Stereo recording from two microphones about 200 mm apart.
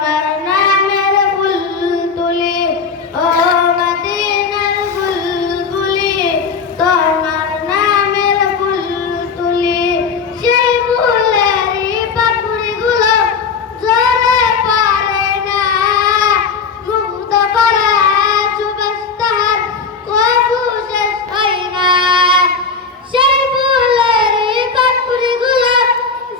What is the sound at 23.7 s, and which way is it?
Child singing, 25° right (ahead or behind).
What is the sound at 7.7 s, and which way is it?
Child singing, 20° right (ahead or behind).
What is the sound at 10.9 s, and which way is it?
Child singing, 20° right (ahead or behind).